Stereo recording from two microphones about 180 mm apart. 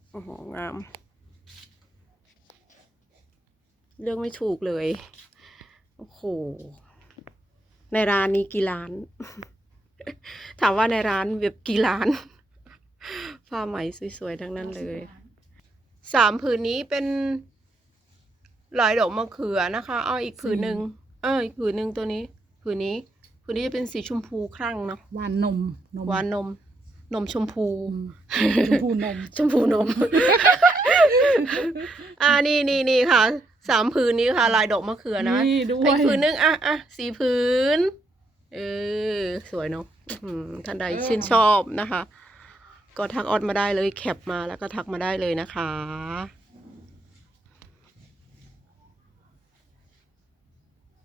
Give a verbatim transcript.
โอ้โหงามเลือกไม่ถูกเลยโอ้โหในร้านนี้กี่ล้าน ถามว่าในร้านแบบกี่ล้านผ้าไหมสวยๆทั้งนั้นเลยสามผืนนี้เป็นลายดอกมะเขือนะคะเอาอีกผืนหนึ่งเอออีกผืนหนึ่งตัวนี้ผืนนี้ผืนนี้จะเป็นสีชมพูครั่งเนาะหวานนมหวานนมนมชมพูชมพูนมชมพูนมอ่านี่นี่นี่ค่ะสามผืนนี้ค่ะลายดอกมะเขือนะอีกผืนนึงอ่ะอ่ะสี่ผืนเออสวยเนาะท่านใดชื่นชอบนะคะก็ทักออดมาได้เลยแคปมาแล้วก็ทักมาได้เลยนะคะ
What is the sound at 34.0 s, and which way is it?
Speech, 5° right (ahead or behind).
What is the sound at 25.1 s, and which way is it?
Speech, 70° right (ahead or behind).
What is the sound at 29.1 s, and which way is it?
Speech, 5° left (ahead or behind).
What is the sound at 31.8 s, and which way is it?
Speech, centre (ahead or behind).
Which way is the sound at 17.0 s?
5° right (ahead or behind).